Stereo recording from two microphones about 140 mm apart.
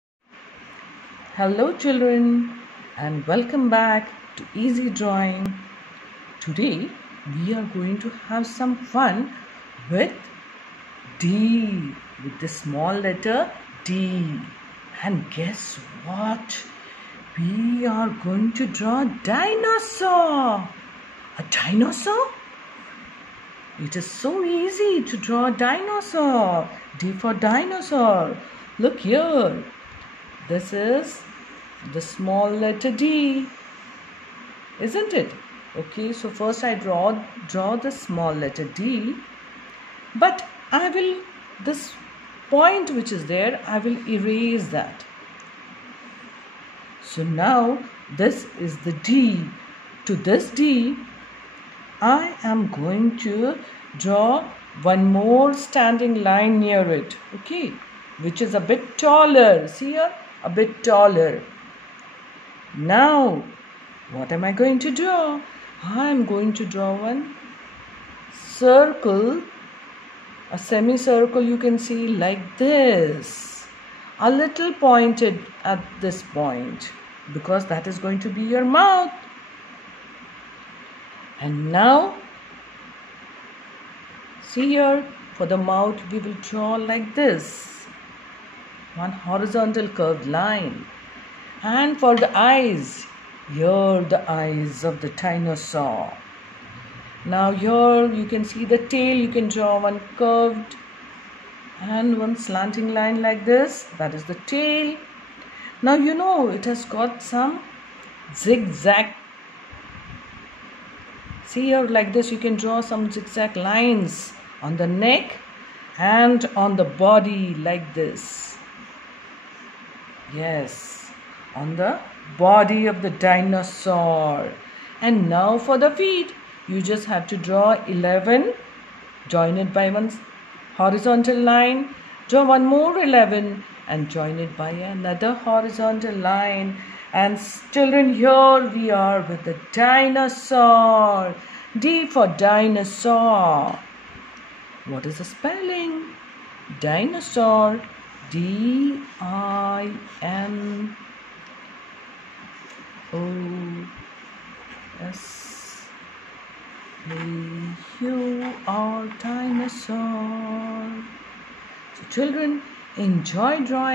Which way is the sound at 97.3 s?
40° left (ahead or behind).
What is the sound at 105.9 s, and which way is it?
A woman's voice, 25° left (ahead or behind).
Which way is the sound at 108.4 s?
40° left (ahead or behind).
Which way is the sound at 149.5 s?
35° left (ahead or behind).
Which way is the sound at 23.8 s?
10° left (ahead or behind).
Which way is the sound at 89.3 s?
30° left (ahead or behind).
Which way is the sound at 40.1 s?
30° left (ahead or behind).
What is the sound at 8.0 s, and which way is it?
A woman's voice, 25° left (ahead or behind).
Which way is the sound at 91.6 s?
40° left (ahead or behind).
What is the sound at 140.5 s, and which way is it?
Speech, 25° left (ahead or behind).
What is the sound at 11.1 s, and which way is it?
A woman's voice, 20° left (ahead or behind).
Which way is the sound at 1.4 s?
30° left (ahead or behind).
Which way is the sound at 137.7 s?
20° left (ahead or behind).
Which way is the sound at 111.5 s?
40° left (ahead or behind).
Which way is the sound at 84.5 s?
40° left (ahead or behind).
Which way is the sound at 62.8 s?
25° left (ahead or behind).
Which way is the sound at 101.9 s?
30° left (ahead or behind).